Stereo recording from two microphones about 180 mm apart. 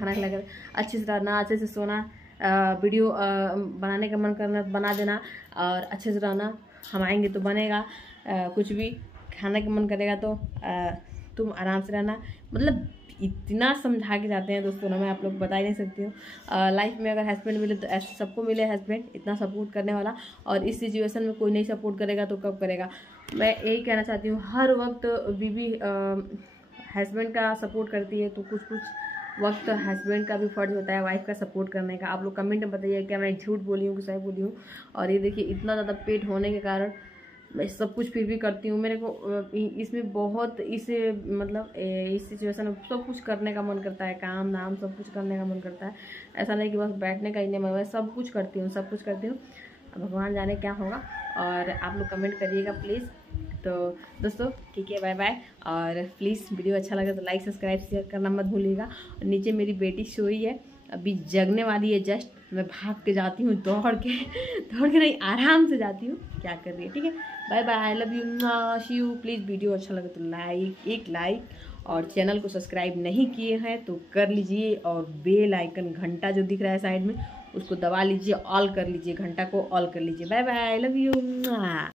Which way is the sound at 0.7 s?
20° right (ahead or behind).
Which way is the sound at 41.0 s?
10° right (ahead or behind).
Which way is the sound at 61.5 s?
5° right (ahead or behind).